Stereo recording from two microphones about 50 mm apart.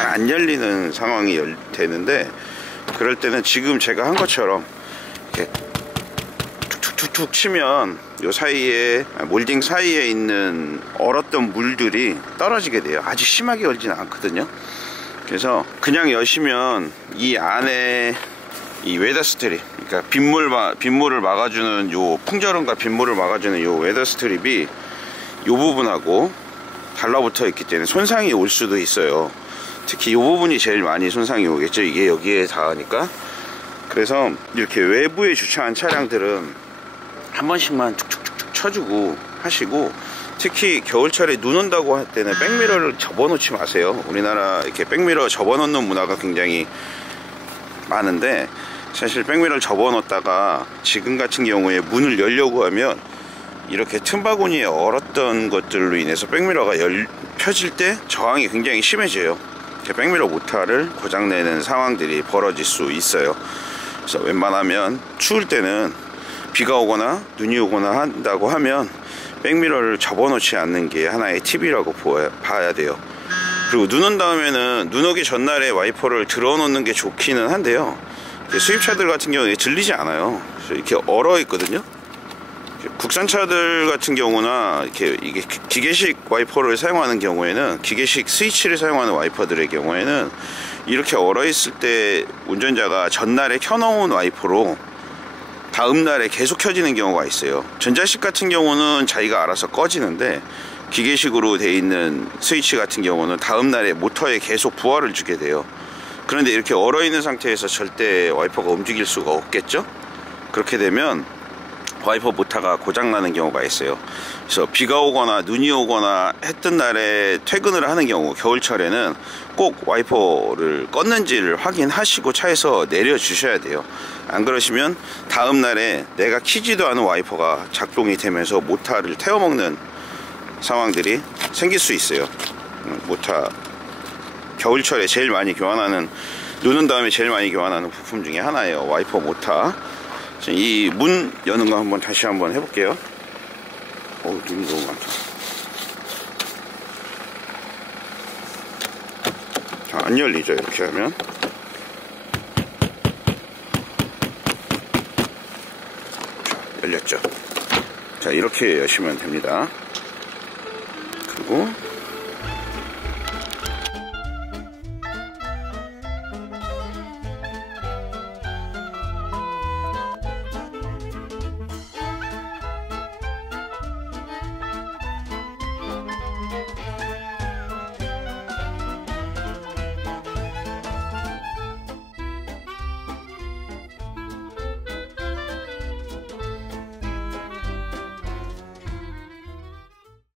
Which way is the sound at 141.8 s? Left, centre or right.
Left.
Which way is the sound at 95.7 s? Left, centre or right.
Centre.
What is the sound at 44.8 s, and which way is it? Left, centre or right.
Speech, centre.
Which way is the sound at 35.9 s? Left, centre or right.
Centre.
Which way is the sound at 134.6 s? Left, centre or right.
Centre.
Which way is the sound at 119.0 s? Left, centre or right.
Centre.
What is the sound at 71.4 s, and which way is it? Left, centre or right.
Speech, centre.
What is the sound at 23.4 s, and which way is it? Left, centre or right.
Speech, centre.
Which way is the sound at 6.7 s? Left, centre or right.
Centre.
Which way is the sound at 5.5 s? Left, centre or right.
Centre.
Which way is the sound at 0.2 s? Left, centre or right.
Centre.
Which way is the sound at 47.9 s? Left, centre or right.
Centre.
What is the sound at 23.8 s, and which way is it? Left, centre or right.
Speech, centre.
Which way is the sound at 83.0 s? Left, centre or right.
Centre.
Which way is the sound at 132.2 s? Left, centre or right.
Centre.